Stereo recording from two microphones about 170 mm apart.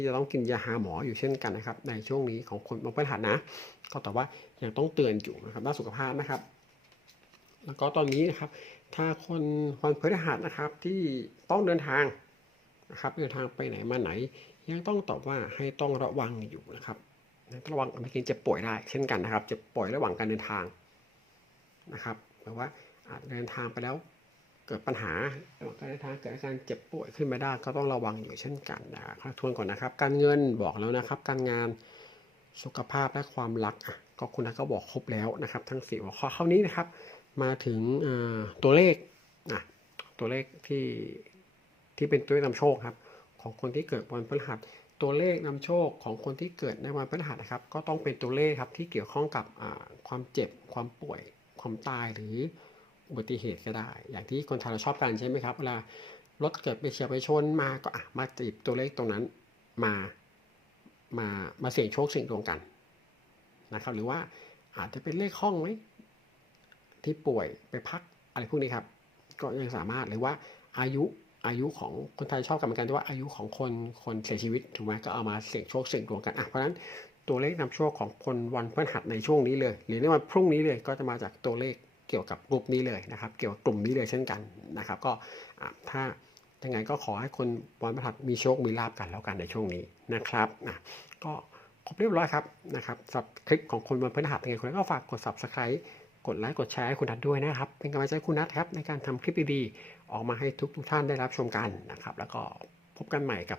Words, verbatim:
จะต้องกินยาหาหมออยู่เช่นกันนะครับในช่วงนี้ของคนวันพฤหัสนะก็แต่ว่ายังต้องเตือนอยู่นะครับด้านสุขภาพนะครับแล้วก็ตอนนี้นะครับถ้าคนวันพฤหัสนะครับที่ต้องเดินทางนะครับเดินทางไปไหนมาไหนยังต้องตอบว่าให้ต้องระวังอยู่นะครับระวังไม่กินเจ็บป่วยได้เช่นกันนะครับเจ็บป่วยระหว่างการเดินทางนะครับแปลว่าอาจเดินทางไปแล้วเกิดปัญหาระหว่างการเดินทางเกิดอาการเจ็บป่วยขึ้นมาได้ก็ต้องระวังอยู่เช่นกันนะครับทวนก่อนนะครับการเงินบอกแล้วนะครับการงานสุขภาพและความรักอ่ะก็คุณนัทก็บอกครบแล้วนะครับทั้งสี่หัวข้อคราวนี้นะครับมาถึงตัวเลขนะตัวเลขที่ที่เป็นตัวเลขนำโชคครับของคนที่เกิดวันพฤหัสตัวเลขนำโชคของคนที่เกิดในวันพฤหัสนะครับก็ต้องเป็นตัวเลขครับที่เกี่ยวข้องกับความเจ็บความป่วยความตายหรืออุบัติเหตุก็ได้อย่างที่คนไทยเราชอบกันใช่ไหมครับเวลารถเกิดไปเฉียวไปชนมาก็อ่ะมาจิบตัวเลขตรงนั้นมามามาเสี่ยงโชคเสี่ยงดวงกันนะครับหรือว่าอาจจะเป็นเลขห้องไหมที่ป่วยไปพักอะไรพวกนี้ครับก็ยังสามารถหรือว่าอายุอายุของคนไทยชอบกันเหมือนกันที่ว่าอายุของคนคนเสียชีวิตถูกไหมก็เอามาเสี่ยงโชคเสี่ยงดวงกันอ่ะเพราะฉะนั้นตัวเลขนำโชคของคนวันพฤหัสในช่วงนี้เลยหรือในวันพรุ่งนี้เลยก็จะมาจากตัวเลขเกี่ยวกับกลุ่มนี้เลยนะครับเกี่ยวกับกลุ่มนี้เลยเช่นกันนะครับก็ถ้ายังไงก็ขอให้คนวันพฤหัสมีโชคมีลาภกันแล้วกันในช่วงนี้นะครับอ่ะก็ครบเรียบร้อยครับนะครับสำหรับคลิปของคนวันพฤหัสยังไงคุณก็ฝากกด ซับสไครบ์ กดไลค์กดแชร์ให้คุณนัทด้วยนะครับเป็นกำลังใจให้คุณนัทครับในการทำคลิปดีๆออกมาให้ทุกทุกท่านได้รับชมกันนะครับแล้วก็พบกันใหม่กับ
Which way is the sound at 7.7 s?
35° left (ahead or behind).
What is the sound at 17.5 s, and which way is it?
Speech, 10° left (ahead or behind).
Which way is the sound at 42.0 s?
15° left (ahead or behind).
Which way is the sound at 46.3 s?
20° left (ahead or behind).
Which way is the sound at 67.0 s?
25° left (ahead or behind).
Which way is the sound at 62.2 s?
25° left (ahead or behind).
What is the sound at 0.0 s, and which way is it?
Speech, 15° left (ahead or behind).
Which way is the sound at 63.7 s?
25° left (ahead or behind).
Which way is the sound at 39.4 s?
20° left (ahead or behind).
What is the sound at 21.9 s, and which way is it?
Speech, 20° left (ahead or behind).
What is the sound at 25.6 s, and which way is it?
Speech, 5° right (ahead or behind).